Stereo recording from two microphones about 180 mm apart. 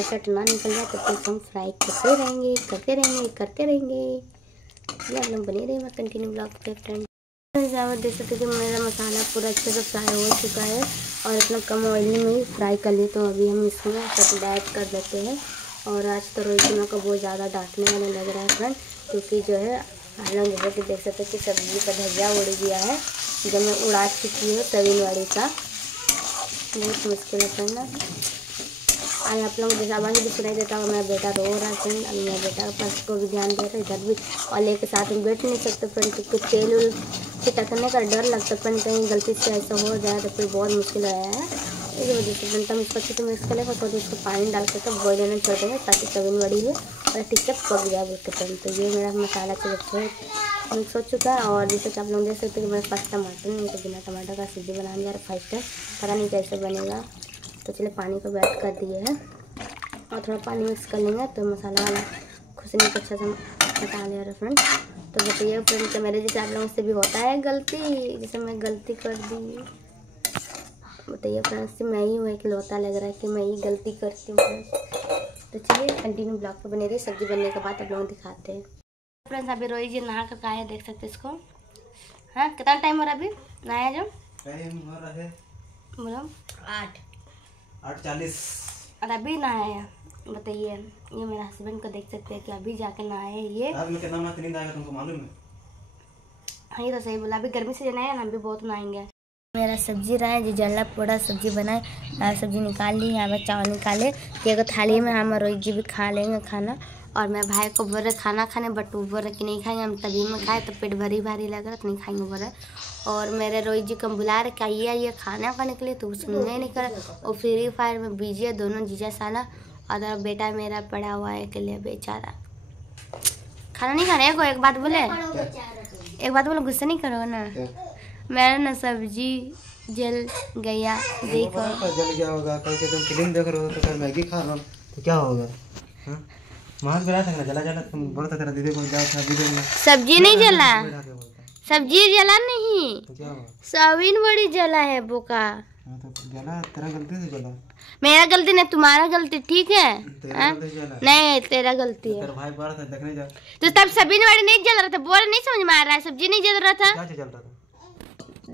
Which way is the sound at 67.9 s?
15° right (ahead or behind).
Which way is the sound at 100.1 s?
15° right (ahead or behind).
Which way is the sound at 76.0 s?
10° right (ahead or behind).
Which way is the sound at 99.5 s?
15° right (ahead or behind).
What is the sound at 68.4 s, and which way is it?
Speech, 10° right (ahead or behind).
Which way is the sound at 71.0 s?
15° right (ahead or behind).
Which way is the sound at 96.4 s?
15° right (ahead or behind).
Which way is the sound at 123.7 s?
Centre (ahead or behind).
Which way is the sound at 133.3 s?
10° left (ahead or behind).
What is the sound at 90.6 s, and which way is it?
A woman's voice, 15° right (ahead or behind).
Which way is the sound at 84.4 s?
5° right (ahead or behind).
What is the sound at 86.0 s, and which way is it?
A woman's voice, 5° right (ahead or behind).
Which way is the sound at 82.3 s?
5° right (ahead or behind).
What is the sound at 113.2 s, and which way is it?
A woman's voice, centre (ahead or behind).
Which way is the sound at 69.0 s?
10° left (ahead or behind).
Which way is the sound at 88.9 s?
10° right (ahead or behind).